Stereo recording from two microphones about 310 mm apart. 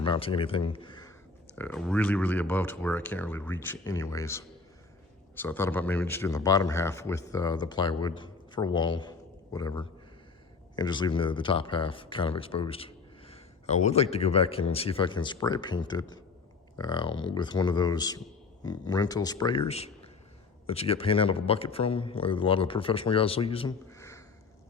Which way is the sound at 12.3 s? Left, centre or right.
Centre.